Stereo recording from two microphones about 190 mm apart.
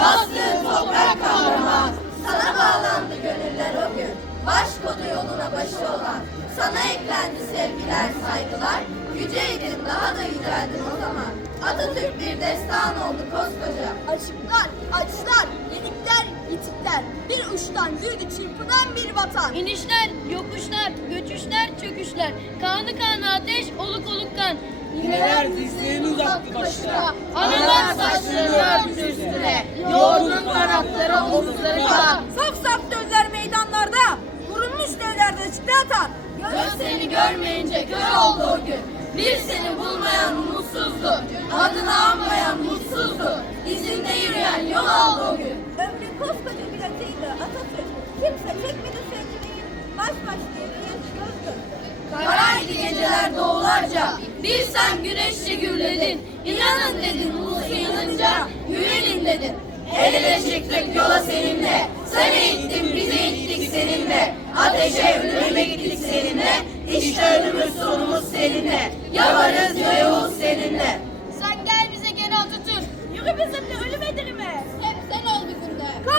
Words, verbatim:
Bastığın toprak kahraman, sana bağlandı gönüller o gün. Baş kodu yoluna başı olan, sana eklendi sevgiler, saygılar. Yüceydin, daha da yüceldin o zaman. Atatürk bir destan oldu koskoca. Aşıklar, açlar, yedikler, yitikler. Bir uçtan yürüdü çırpınan bir vatan. İnişler, yokuşlar, göçüşler, çöküşler. Kanı kanı ateş, oluk oluk kan. Nineler dizlerini uzattı başına. Analar saçlarını örtü üstüne. Yorgun kanatları omuzları kan. Saf saf gözler meydanlarda, vurulmuş devlerde çıktı atan. Göz seni görmeyince kör oldu o gün. Bir seni bulmayan mutsuzdu, adını anmayan mutsuzdu. İzinde yürüyen yol aldı o gün. Ömrü koskoca bir acıydı Atatürk. Kimse çekmedi sevgiliyi, baş başlığı bir göz gördü. Karaydı geceler doğularca, bir sen güneşçe gürledin. İnanın dedin, ulusu yanınca, güvenin dedin. El ele çıktık yola seninle, sen eğittin bizi eğittik seninle. Ateşe ölüme gittik seninle, işte ölümümüz sonumuz seninle. Ya varız ya yoluz seninle. Sen gel bize gene Atatürk, yürü bizimle ölüme dirime. Hep sen ol bizimle.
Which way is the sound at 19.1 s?
20° left (ahead or behind).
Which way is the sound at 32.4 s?
10° left (ahead or behind).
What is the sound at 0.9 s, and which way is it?
Battle cry, 25° left (ahead or behind).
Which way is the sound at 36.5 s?
10° right (ahead or behind).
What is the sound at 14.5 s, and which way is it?
Music, 20° left (ahead or behind).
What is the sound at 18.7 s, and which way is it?
Speech, 20° left (ahead or behind).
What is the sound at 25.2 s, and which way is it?
Speech, 20° left (ahead or behind).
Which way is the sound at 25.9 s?
35° left (ahead or behind).